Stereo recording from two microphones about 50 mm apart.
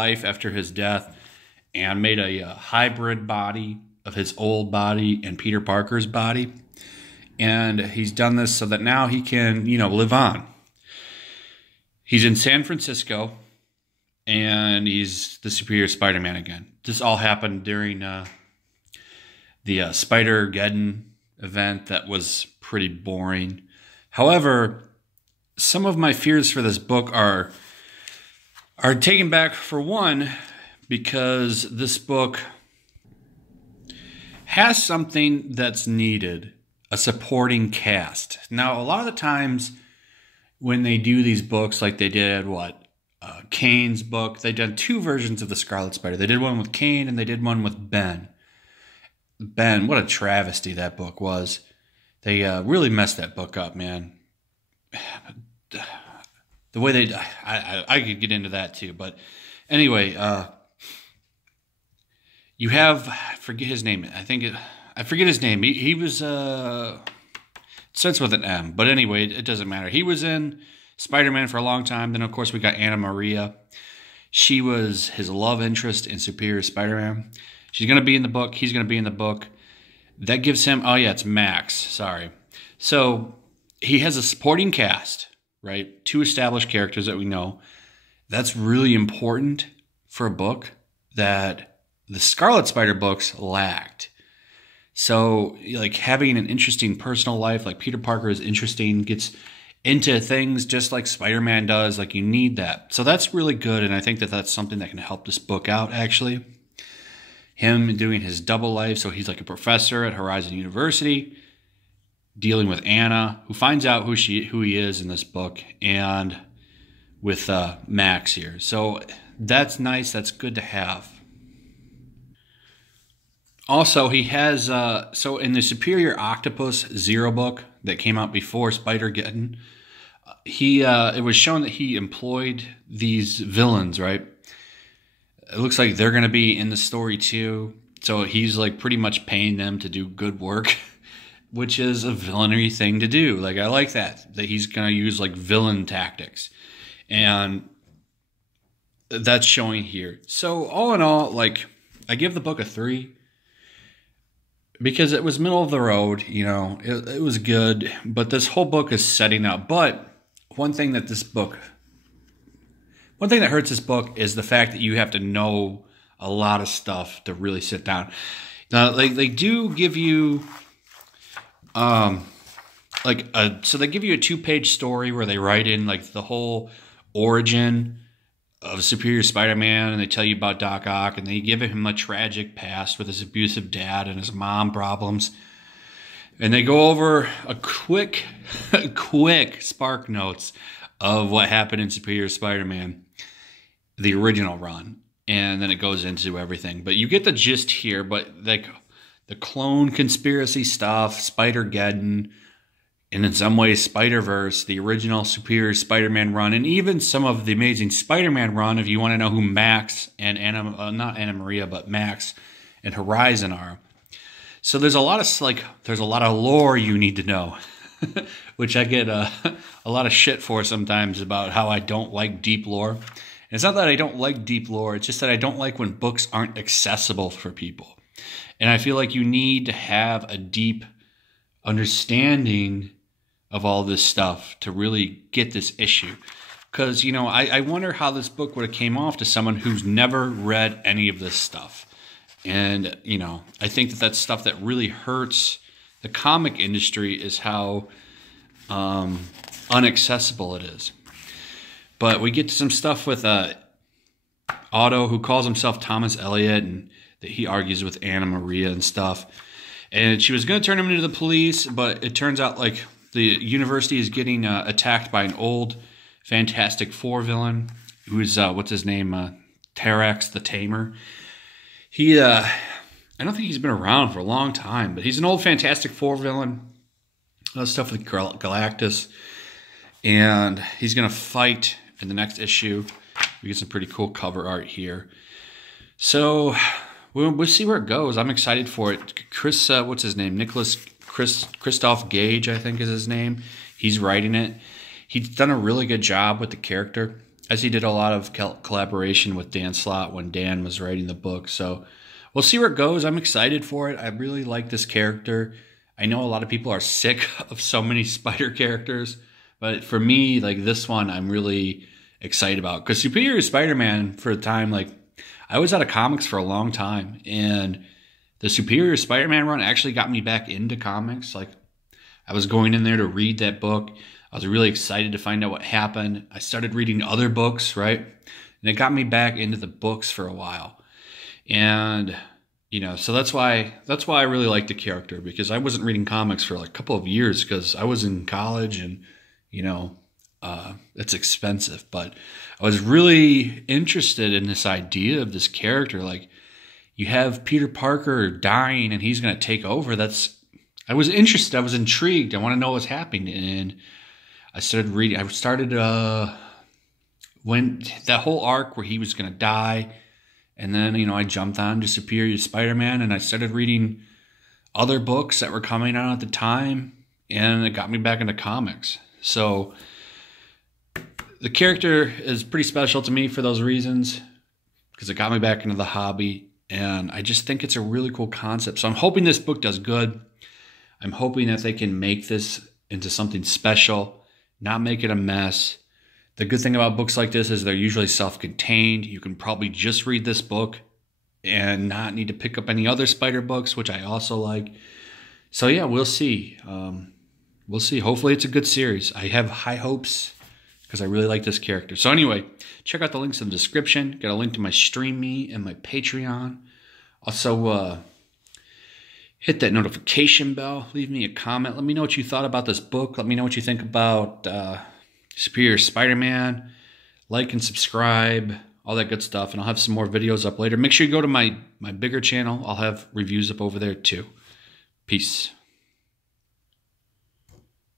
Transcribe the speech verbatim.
life after his death and made a, a hybrid body of his old body and Peter Parker's body. And he's done this so that now he can, you know, live on. He's in San Francisco, and he's the Superior Spider-Man again. This all happened during uh, the uh, Spider-Geddon event that was pretty boring. However, some of my fears for this book are, are taken back, for one, because this book has something that's needed, a supporting cast. Now, a lot of the times when they do these books, like they did, what, uh, Kane's book, they did two versions of the Scarlet Spider. They did one with Kane and they did one with Ben. Ben, what a travesty that book was. They uh, really messed that book up, man. The way they, I, I, I could get into that too, but anyway, uh, you have, I forget his name. I think it, I forget his name. He, he was, uh, it starts with an M, but anyway, it, it doesn't matter. He was in Spider-Man for a long time. Then, of course, we got Anna Maria. She was his love interest in Superior Spider-Man. She's going to be in the book. He's going to be in the book. That gives him, oh yeah, it's Max. Sorry. So he has a supporting cast, right? Two established characters that we know. That's really important for a book that the Scarlet Spider books lacked. So, like, having an interesting personal life, like Peter Parker is interesting, gets into things just like Spider-Man does. Like, you need that. So that's really good, and I think that that's something that can help this book out, actually. Him doing his double life, so he's like a professor at Horizon University, dealing with Anna, who finds out who she who he is in this book, and with uh, Max here. So that's nice. That's good to have. Also, he has, uh, so in the Superior Octopus Zero book that came out before Spider-Geddon, he, uh, it was shown that he employed these villains, right? It looks like they're going to be in the story too. So he's like pretty much paying them to do good work, which is a villainry thing to do. Like, I like that, that he's going to use like villain tactics. And that's showing here. So all in all, like, I give the book a three. Because it was middle of the road, you know, it, it was good, but this whole book is setting up. But one thing that this book, one thing that hurts this book is the fact that you have to know a lot of stuff to really sit down. Now, they, they do give you, um, like, a, so they give you a two-page story where they write in, like, the whole origin of Superior Spider-Man, and they tell you about Doc Ock, and they give him a tragic past with his abusive dad and his mom problems. And they go over a quick, quick spark notes of what happened in Superior Spider-Man, the original run. And then it goes into everything. But you get the gist here, but like the clone conspiracy stuff, Spider-Geddon, and in some ways, Spider-Verse, the original Superior Spider-Man run, and even some of the Amazing Spider-Man run, if you want to know who Max and Anna, uh, not Anna Maria, but Max and Horizon are. So there's a lot of, like, there's a lot of lore you need to know, which I get uh, a lot of shit for sometimes about how I don't like deep lore. And it's not that I don't like deep lore, it's just that I don't like when books aren't accessible for people. And I feel like you need to have a deep understanding of all this stuff to really get this issue. Because, you know, I, I wonder how this book would have came off to someone who's never read any of this stuff. And, you know, I think that that's stuff that really hurts the comic industry, is how um, inaccessible it is. But we get to some stuff with uh, Otto, who calls himself Thomas Elliot, and that he argues with Anna Maria and stuff. And she was going to turn him into the police, but it turns out like the university is getting uh, attacked by an old Fantastic Four villain, who's, uh, what's his name, uh, Terax the Tamer. He, uh, I don't think he's been around for a long time, but he's an old Fantastic Four villain. All that stuff with Galactus. And he's going to fight in the next issue. We get some pretty cool cover art here. So we'll, we'll see where it goes. I'm excited for it. Chris, uh, what's his name? Nicholas Chris Christoph Gage, I think is his name. He's writing it. He's done a really good job with the character, as he did a lot of collaboration with Dan Slott when Dan was writing the book. So we'll see where it goes. I'm excited for it. I really like this character. I know a lot of people are sick of so many Spider characters, but for me, like this one, I'm really excited about. Because Superior Spider-Man, for a time, like I was out of comics for a long time, and the Superior Spider-Man run actually got me back into comics. Like I was going in there to read that book. I was really excited to find out what happened. I started reading other books, right? And it got me back into the books for a while. And, you know, so that's why that's why I really like the character, because I wasn't reading comics for like a couple of years because I was in college and, you know, uh, it's expensive. But I was really interested in this idea of this character. Like, you have Peter Parker dying and he's going to take over. That's, I was interested. I was intrigued. I want to know what's happening. And I started reading. I started uh, when that whole arc where he was going to die. And then, you know, I jumped on to Superior Spider-Man and I started reading other books that were coming out at the time. And it got me back into comics. So the character is pretty special to me for those reasons, because it got me back into the hobby. And I just think it's a really cool concept. So I'm hoping this book does good. I'm hoping that they can make this into something special, not make it a mess. The good thing about books like this is they're usually self-contained. You can probably just read this book and not need to pick up any other Spider books, which I also like. So yeah, we'll see. Um, we'll see. Hopefully it's a good series. I have high hopes because I really like this character. So anyway, check out the links in the description. Got a link to my Stream Me and my Patreon. Also, uh, hit that notification bell. Leave me a comment. Let me know what you thought about this book. Let me know what you think about uh, Superior Spider-Man. Like and subscribe. All that good stuff. And I'll have some more videos up later. Make sure you go to my, my bigger channel. I'll have reviews up over there too. Peace.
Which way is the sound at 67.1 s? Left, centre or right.
Left.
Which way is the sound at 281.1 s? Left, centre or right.
Right.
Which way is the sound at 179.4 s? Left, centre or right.
Right.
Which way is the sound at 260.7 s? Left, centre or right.
Centre.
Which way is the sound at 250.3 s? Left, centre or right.
Right.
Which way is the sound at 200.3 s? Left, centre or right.
Right.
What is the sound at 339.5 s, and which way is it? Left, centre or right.
Speech, right.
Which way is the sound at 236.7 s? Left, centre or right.
Right.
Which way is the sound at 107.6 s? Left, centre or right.
Right.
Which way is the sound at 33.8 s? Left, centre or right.
Right.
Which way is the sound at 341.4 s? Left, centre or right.
Right.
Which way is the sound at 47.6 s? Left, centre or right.
Right.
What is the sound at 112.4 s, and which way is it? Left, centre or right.
Speech, right.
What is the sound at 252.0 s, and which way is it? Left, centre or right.
Speech, right.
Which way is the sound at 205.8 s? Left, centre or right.
Right.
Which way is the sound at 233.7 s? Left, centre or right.
Right.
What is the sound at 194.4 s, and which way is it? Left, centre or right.
Speech, right.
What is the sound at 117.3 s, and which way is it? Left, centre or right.
Speech, right.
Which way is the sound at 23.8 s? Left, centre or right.
Right.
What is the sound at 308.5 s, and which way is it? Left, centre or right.
Speech, centre.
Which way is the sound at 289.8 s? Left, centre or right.
Right.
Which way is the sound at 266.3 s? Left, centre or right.
Right.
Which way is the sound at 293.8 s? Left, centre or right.
Right.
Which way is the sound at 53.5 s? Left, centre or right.
Right.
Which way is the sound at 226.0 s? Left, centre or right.
Right.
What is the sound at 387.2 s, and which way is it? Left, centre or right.
Speech, right.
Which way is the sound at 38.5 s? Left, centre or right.
Right.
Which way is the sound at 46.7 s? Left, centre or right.
Right.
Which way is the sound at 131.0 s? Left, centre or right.
Right.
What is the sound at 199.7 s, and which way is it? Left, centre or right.
Speech, right.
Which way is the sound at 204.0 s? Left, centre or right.
Right.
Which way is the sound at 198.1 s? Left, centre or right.
Right.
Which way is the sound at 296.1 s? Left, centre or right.
Right.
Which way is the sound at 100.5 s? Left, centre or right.
Right.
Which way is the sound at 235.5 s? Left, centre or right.
Right.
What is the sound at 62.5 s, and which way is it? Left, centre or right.
Speech, right.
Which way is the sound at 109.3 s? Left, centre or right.
Right.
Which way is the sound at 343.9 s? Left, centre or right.
Right.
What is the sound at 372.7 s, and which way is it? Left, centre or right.
Speech, right.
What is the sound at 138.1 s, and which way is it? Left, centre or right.
Speech, right.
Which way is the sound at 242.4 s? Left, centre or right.
Right.